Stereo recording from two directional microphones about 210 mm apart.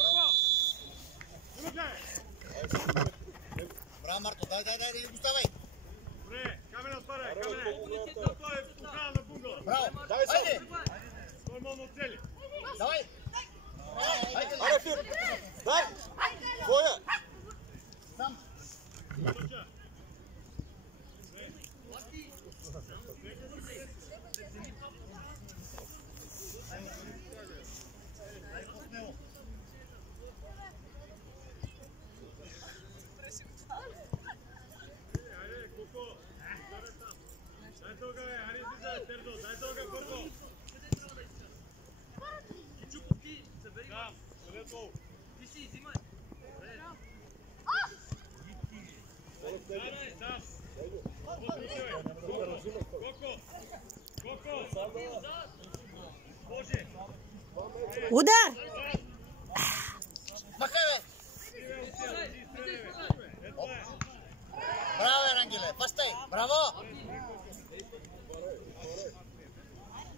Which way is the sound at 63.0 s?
25° left (ahead or behind).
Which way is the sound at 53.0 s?
50° left (ahead or behind).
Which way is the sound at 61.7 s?
45° left (ahead or behind).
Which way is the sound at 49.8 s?
30° left (ahead or behind).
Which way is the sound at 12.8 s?
50° left (ahead or behind).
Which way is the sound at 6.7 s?
10° right (ahead or behind).